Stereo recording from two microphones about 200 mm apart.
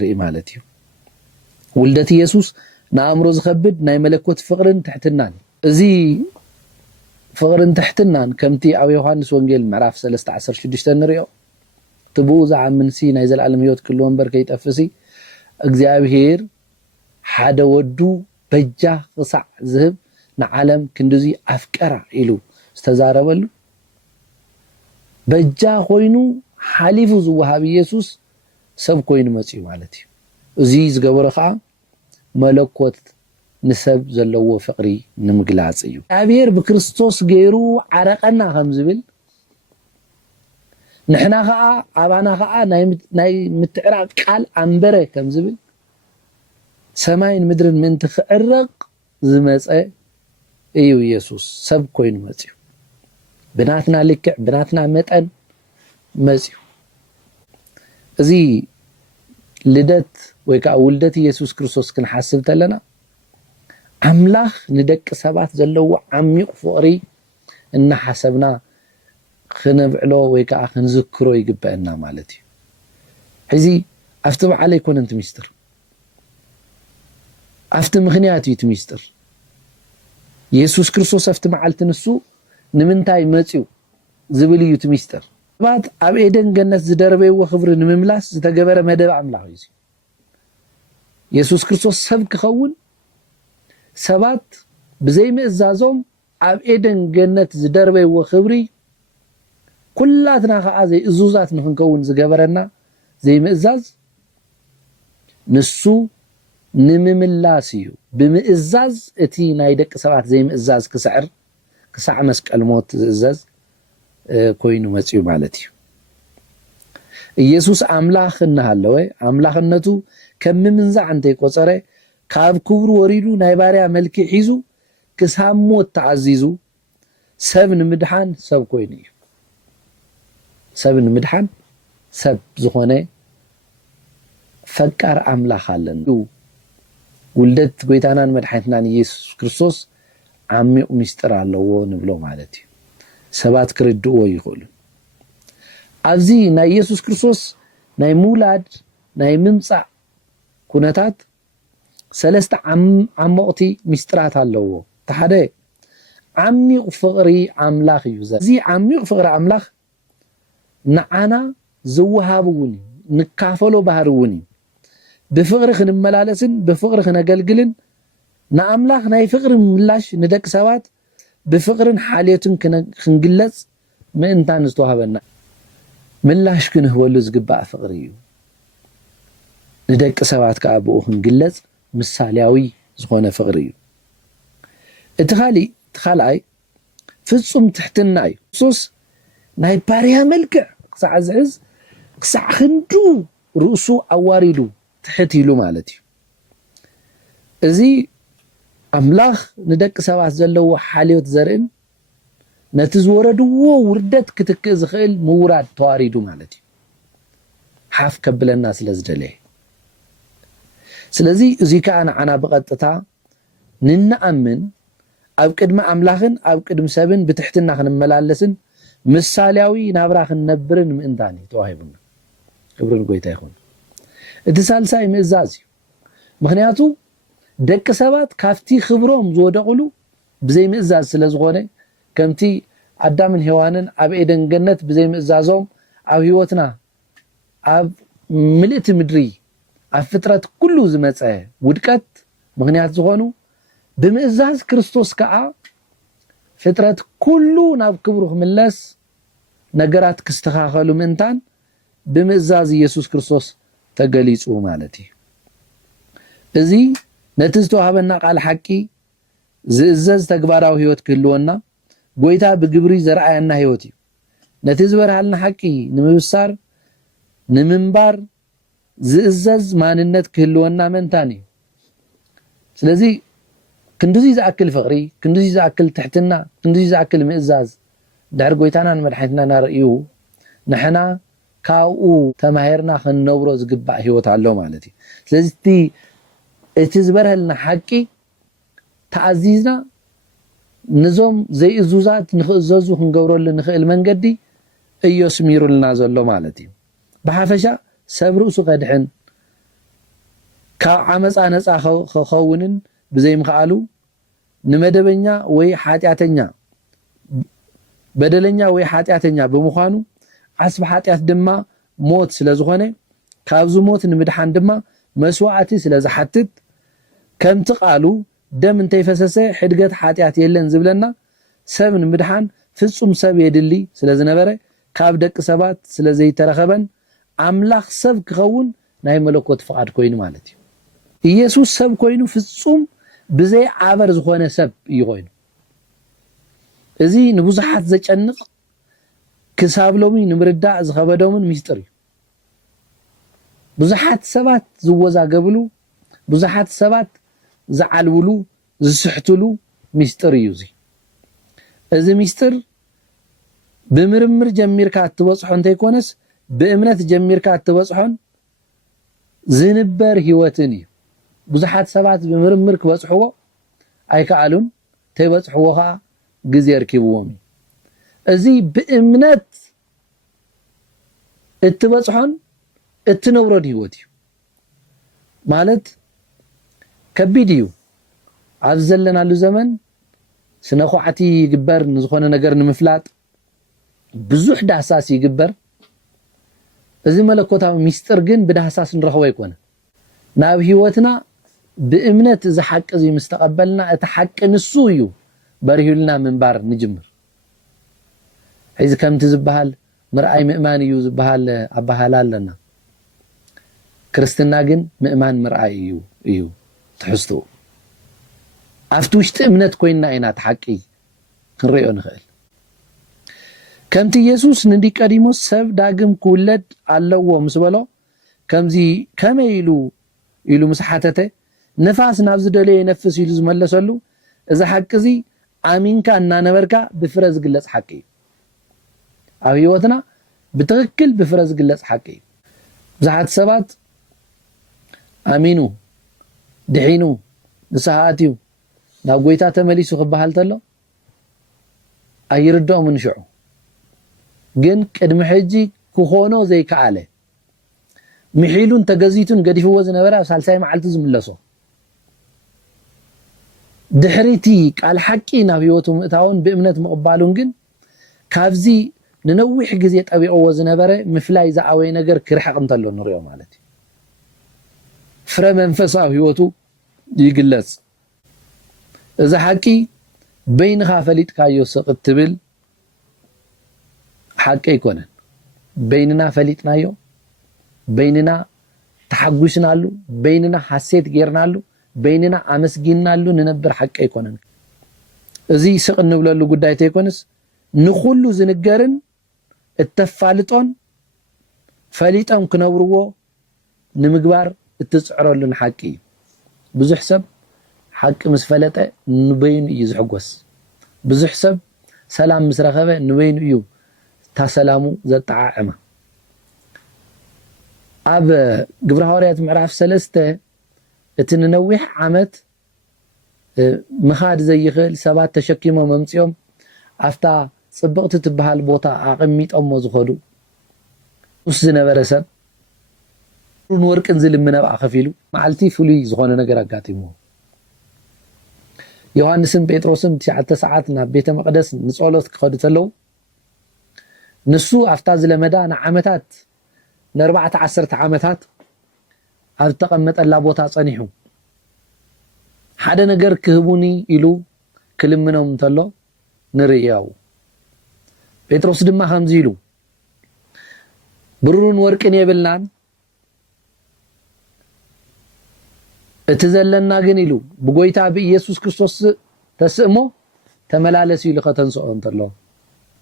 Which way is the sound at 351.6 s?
60° right (ahead or behind).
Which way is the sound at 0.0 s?
55° right (ahead or behind).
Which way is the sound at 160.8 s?
55° right (ahead or behind).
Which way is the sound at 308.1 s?
65° right (ahead or behind).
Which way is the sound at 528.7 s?
55° right (ahead or behind).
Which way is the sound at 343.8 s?
55° right (ahead or behind).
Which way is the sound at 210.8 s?
60° right (ahead or behind).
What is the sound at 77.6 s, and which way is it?
Speech, 60° right (ahead or behind).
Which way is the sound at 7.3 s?
55° right (ahead or behind).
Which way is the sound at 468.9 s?
55° right (ahead or behind).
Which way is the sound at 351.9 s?
60° right (ahead or behind).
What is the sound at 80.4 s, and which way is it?
Speech, 60° right (ahead or behind).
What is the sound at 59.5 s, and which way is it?
Speech, 55° right (ahead or behind).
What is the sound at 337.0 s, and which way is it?
Speech, 65° right (ahead or behind).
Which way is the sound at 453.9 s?
55° right (ahead or behind).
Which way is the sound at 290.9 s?
55° right (ahead or behind).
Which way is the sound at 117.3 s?
60° right (ahead or behind).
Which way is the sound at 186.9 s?
55° right (ahead or behind).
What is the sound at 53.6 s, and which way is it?
Speech, 50° right (ahead or behind).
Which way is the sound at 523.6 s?
60° right (ahead or behind).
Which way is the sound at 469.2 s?
55° right (ahead or behind).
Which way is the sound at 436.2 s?
45° right (ahead or behind).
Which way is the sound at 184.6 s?
55° right (ahead or behind).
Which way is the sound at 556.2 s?
60° right (ahead or behind).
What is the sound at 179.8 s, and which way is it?
Speech, 55° right (ahead or behind).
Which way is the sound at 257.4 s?
55° right (ahead or behind).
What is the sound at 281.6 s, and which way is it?
Speech, 50° right (ahead or behind).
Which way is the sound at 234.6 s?
55° right (ahead or behind).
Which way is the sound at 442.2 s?
55° right (ahead or behind).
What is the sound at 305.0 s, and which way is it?
A man's voice, 60° right (ahead or behind).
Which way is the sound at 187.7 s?
60° right (ahead or behind).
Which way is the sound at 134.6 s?
50° right (ahead or behind).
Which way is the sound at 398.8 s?
60° right (ahead or behind).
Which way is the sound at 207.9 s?
60° right (ahead or behind).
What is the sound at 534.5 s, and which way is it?
Speech, 60° right (ahead or behind).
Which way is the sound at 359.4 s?
60° right (ahead or behind).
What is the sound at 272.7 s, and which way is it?
Speech, 50° right (ahead or behind).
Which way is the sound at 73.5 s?
60° right (ahead or behind).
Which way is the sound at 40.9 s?
55° right (ahead or behind).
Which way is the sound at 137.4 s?
55° right (ahead or behind).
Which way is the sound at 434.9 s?
55° right (ahead or behind).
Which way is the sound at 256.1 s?
55° right (ahead or behind).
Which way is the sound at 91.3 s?
55° right (ahead or behind).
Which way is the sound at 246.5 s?
55° right (ahead or behind).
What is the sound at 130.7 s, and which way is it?
Speech, 60° right (ahead or behind).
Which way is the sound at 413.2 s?
60° right (ahead or behind).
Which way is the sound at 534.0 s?
60° right (ahead or behind).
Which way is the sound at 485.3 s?
55° right (ahead or behind).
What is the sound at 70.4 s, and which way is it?
Speech, 55° right (ahead or behind).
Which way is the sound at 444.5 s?
55° right (ahead or behind).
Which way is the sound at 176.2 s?
55° right (ahead or behind).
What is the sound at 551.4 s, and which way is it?
A man's voice, 55° right (ahead or behind).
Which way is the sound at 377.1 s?
55° right (ahead or behind).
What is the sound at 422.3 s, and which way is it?
A woman's voice, 60° right (ahead or behind).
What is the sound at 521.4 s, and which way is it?
Speech, 60° right (ahead or behind).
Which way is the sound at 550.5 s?
60° right (ahead or behind).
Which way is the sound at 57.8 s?
55° right (ahead or behind).